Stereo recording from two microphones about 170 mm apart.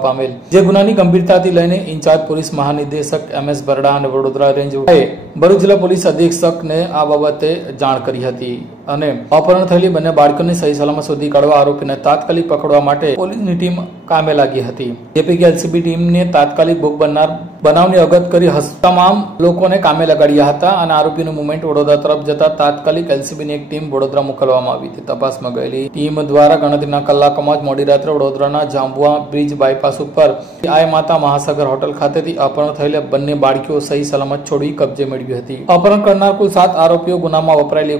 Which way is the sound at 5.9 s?
50° right (ahead or behind).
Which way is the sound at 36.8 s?
50° right (ahead or behind).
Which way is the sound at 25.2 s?
55° right (ahead or behind).